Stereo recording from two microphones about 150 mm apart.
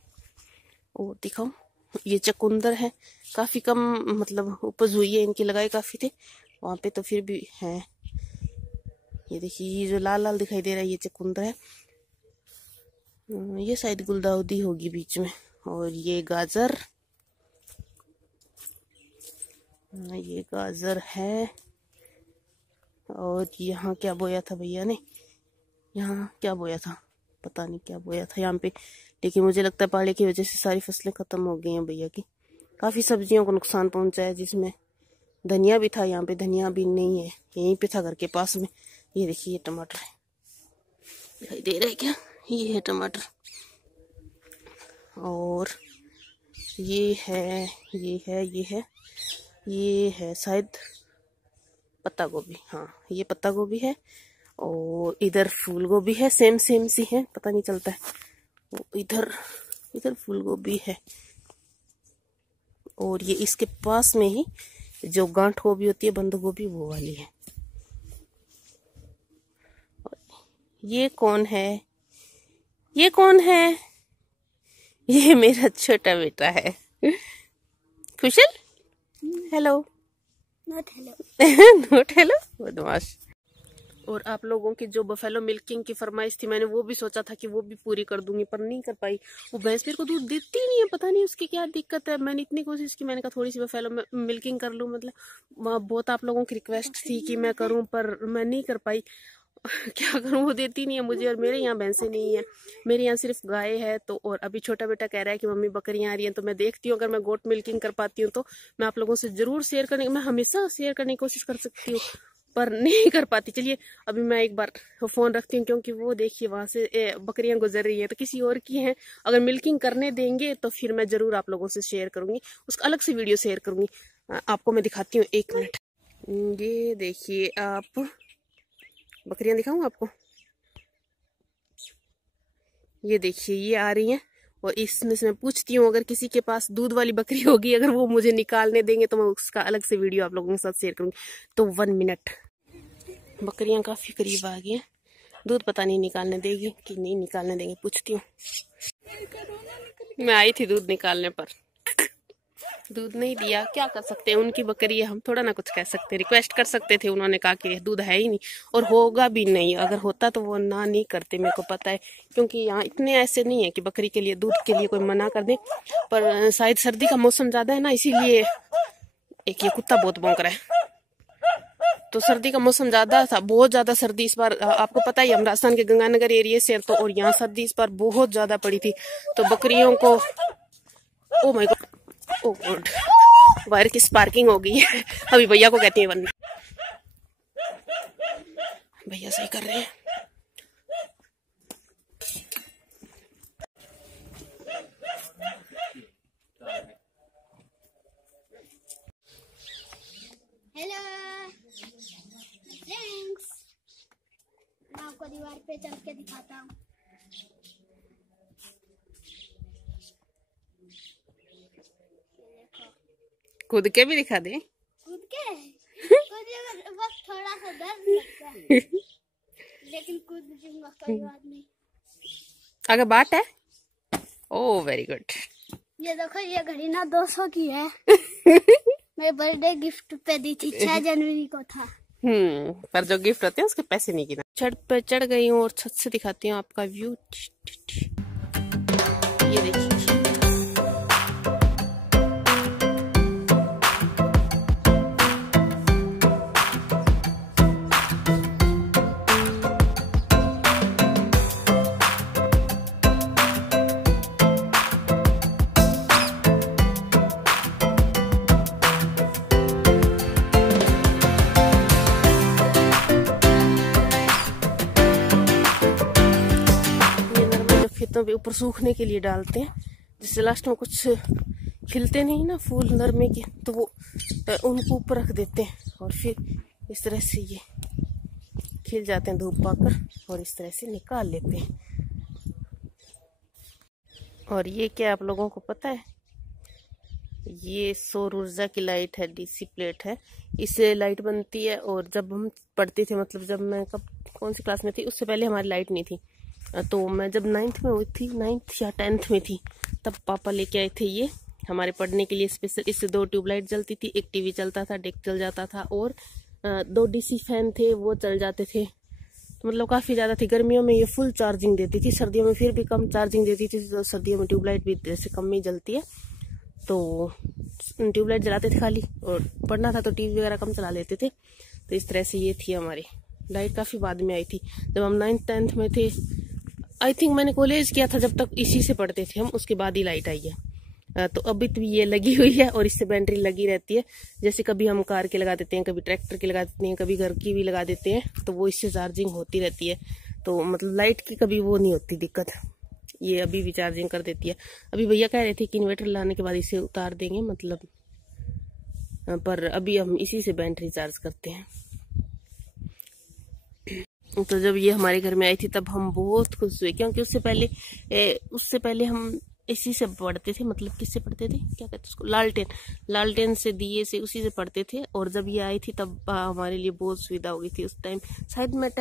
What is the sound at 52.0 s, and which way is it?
Speech, 5° right (ahead or behind).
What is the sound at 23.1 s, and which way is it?
Speech, 10° left (ahead or behind).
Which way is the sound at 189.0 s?
Centre (ahead or behind).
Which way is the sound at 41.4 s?
Centre (ahead or behind).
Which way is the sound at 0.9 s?
5° left (ahead or behind).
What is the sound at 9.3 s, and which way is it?
Speech, centre (ahead or behind).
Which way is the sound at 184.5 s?
5° left (ahead or behind).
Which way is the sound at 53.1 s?
Centre (ahead or behind).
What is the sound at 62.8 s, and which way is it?
Speech, 5° left (ahead or behind).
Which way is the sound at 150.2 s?
Centre (ahead or behind).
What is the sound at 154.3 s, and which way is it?
Speech, 10° right (ahead or behind).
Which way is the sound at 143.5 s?
10° left (ahead or behind).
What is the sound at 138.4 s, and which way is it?
Speech, centre (ahead or behind).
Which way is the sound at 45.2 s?
5° left (ahead or behind).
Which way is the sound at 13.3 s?
5° right (ahead or behind).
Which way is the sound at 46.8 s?
Centre (ahead or behind).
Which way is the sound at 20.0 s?
10° left (ahead or behind).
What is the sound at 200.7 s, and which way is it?
Speech, centre (ahead or behind).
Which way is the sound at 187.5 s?
40° right (ahead or behind).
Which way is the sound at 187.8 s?
40° right (ahead or behind).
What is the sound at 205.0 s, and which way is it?
Music, 5° right (ahead or behind).